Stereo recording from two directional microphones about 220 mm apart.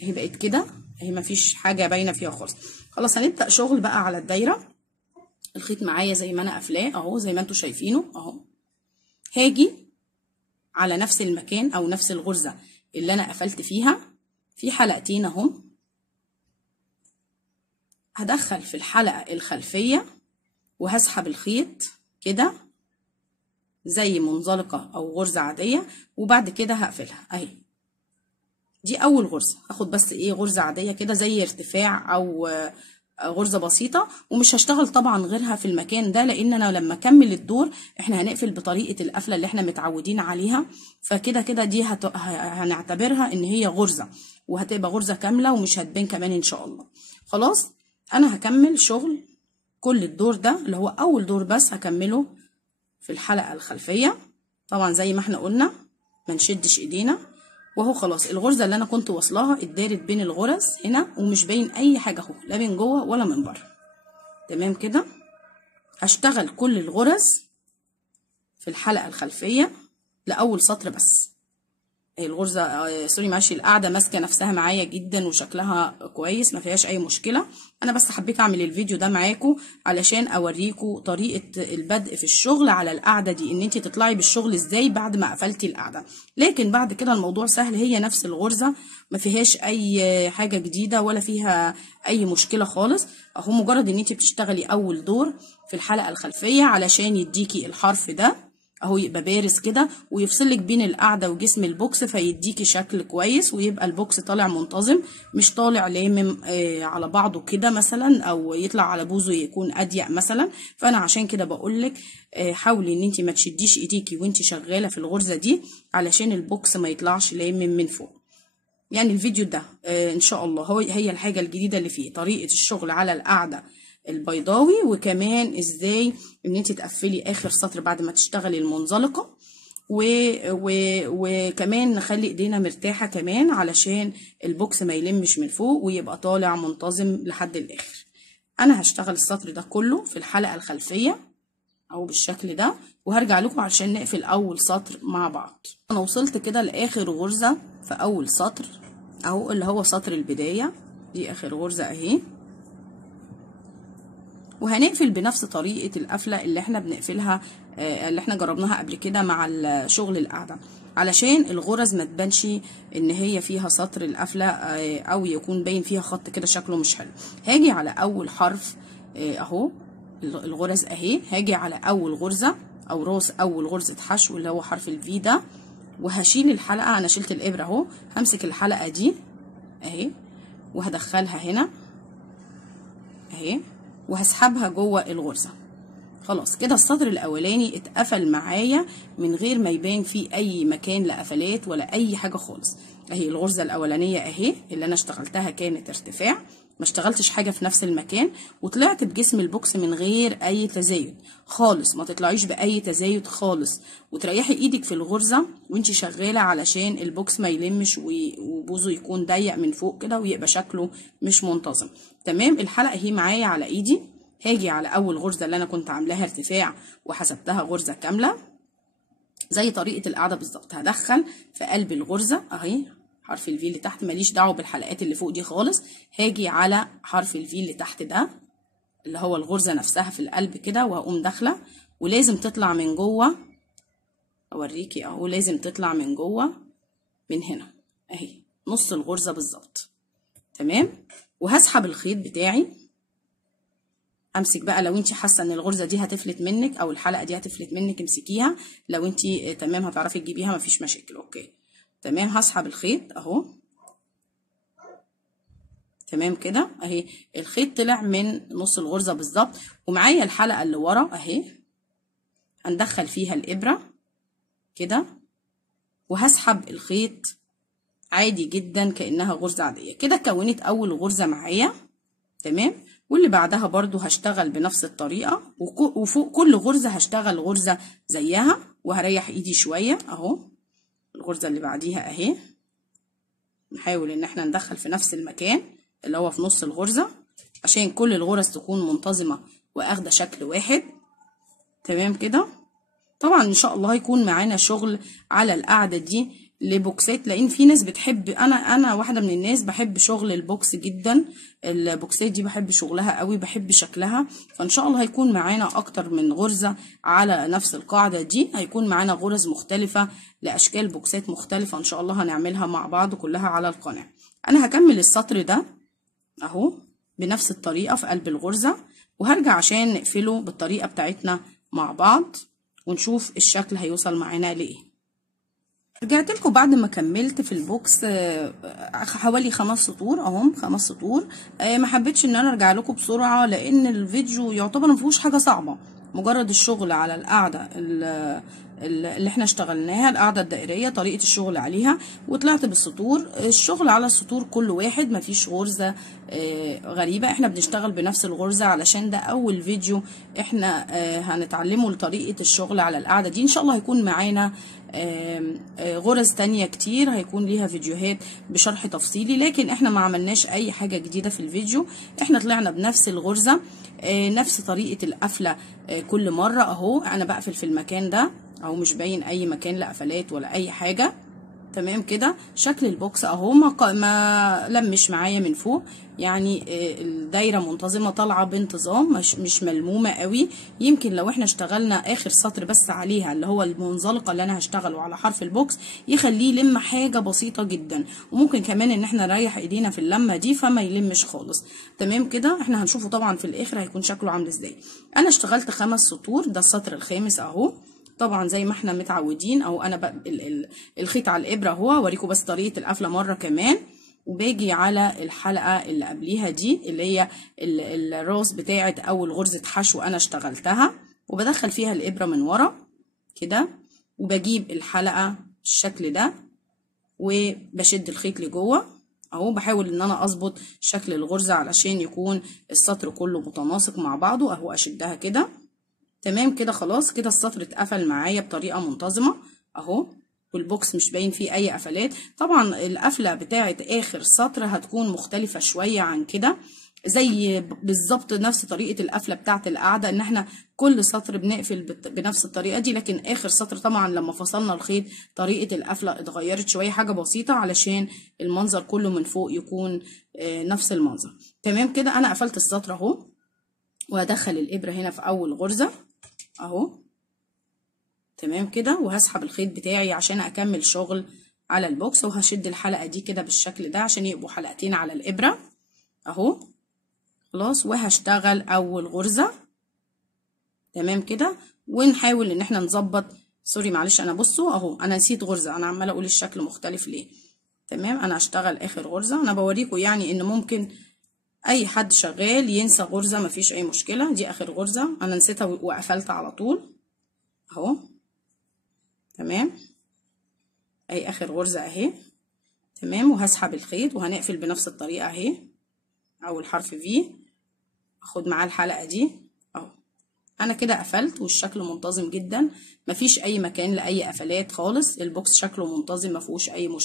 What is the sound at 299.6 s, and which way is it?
Speech, 25° left (ahead or behind).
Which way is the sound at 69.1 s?
20° left (ahead or behind).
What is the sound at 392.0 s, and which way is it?
Speech, 20° left (ahead or behind).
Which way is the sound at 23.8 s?
25° left (ahead or behind).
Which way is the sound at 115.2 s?
20° left (ahead or behind).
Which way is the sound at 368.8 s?
20° left (ahead or behind).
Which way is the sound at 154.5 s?
25° left (ahead or behind).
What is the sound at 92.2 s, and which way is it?
Speech, 25° left (ahead or behind).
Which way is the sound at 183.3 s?
25° left (ahead or behind).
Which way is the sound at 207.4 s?
20° left (ahead or behind).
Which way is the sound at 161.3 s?
20° left (ahead or behind).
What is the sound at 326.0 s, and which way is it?
Speech, 20° left (ahead or behind).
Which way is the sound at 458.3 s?
25° left (ahead or behind).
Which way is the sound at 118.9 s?
25° left (ahead or behind).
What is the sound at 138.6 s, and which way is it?
Speech, 20° left (ahead or behind).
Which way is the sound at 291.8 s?
25° left (ahead or behind).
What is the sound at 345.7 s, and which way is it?
Speech, 25° left (ahead or behind).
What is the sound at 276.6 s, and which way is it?
Speech, 25° left (ahead or behind).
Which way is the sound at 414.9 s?
25° left (ahead or behind).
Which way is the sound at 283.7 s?
20° left (ahead or behind).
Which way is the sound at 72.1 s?
25° left (ahead or behind).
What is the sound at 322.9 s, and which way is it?
Speech, 25° left (ahead or behind).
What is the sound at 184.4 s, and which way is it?
Speech, 25° left (ahead or behind).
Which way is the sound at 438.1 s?
25° left (ahead or behind).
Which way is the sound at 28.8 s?
25° left (ahead or behind).